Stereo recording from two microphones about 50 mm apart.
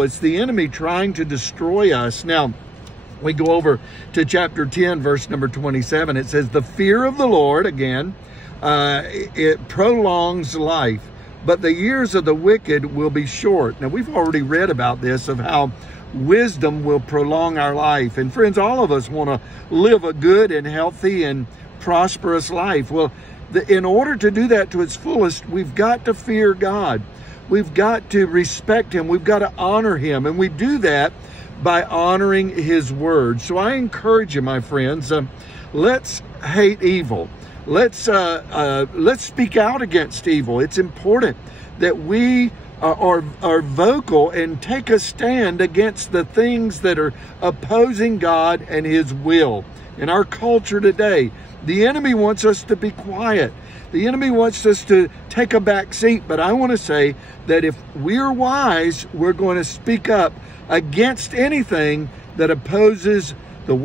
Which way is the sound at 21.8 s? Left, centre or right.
Centre.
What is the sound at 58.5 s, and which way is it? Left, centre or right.
Speech, centre.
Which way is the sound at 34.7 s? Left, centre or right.
Centre.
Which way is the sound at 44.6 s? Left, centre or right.
Centre.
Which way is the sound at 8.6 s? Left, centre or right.
Centre.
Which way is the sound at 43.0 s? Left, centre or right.
Centre.